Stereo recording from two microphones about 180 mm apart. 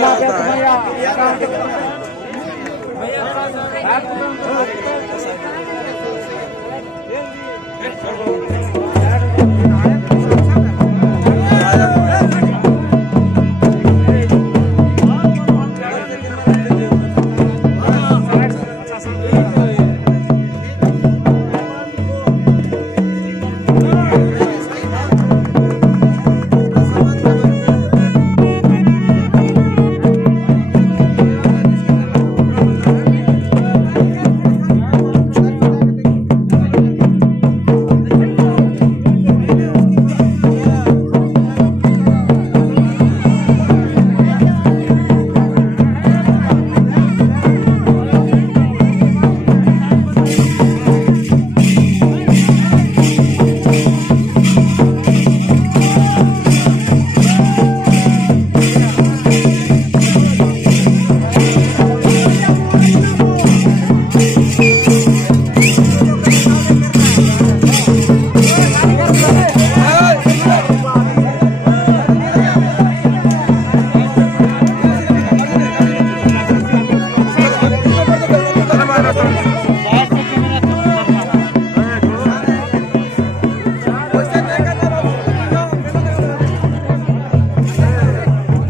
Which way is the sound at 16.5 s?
20° left (ahead or behind).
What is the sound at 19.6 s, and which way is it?
Music, 30° left (ahead or behind).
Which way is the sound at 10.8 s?
25° left (ahead or behind).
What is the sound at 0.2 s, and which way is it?
Chatter, 50° left (ahead or behind).